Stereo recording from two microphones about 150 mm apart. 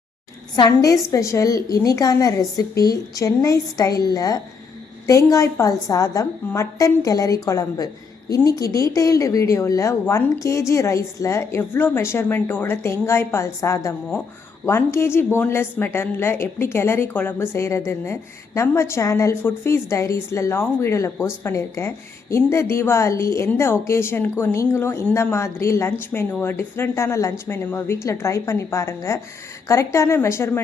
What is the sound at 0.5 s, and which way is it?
A woman's voice, 25° left (ahead or behind).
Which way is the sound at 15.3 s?
15° left (ahead or behind).